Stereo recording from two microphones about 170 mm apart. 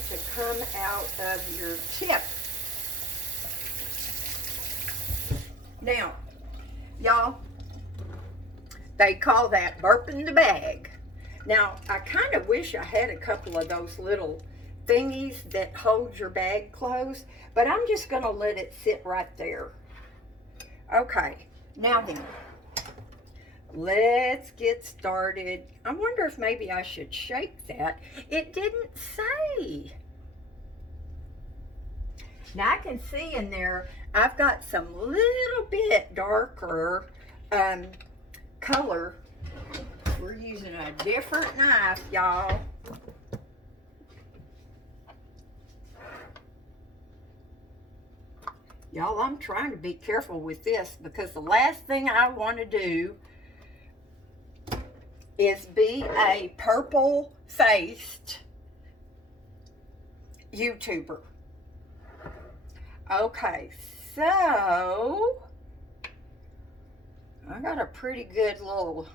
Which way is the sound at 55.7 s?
Centre (ahead or behind).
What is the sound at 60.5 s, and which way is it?
Speech, 5° right (ahead or behind).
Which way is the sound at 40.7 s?
25° right (ahead or behind).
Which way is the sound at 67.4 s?
5° right (ahead or behind).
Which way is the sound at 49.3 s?
Centre (ahead or behind).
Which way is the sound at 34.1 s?
10° right (ahead or behind).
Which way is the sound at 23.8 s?
Centre (ahead or behind).